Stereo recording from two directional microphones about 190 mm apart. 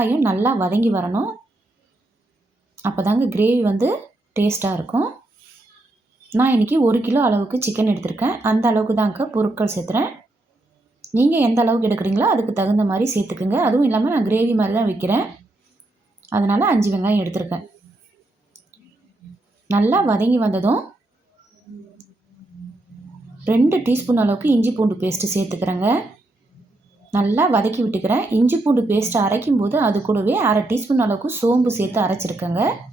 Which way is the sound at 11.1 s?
10° right (ahead or behind).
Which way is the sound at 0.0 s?
10° right (ahead or behind).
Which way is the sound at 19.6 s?
10° right (ahead or behind).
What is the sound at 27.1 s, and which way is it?
A woman's voice, 10° right (ahead or behind).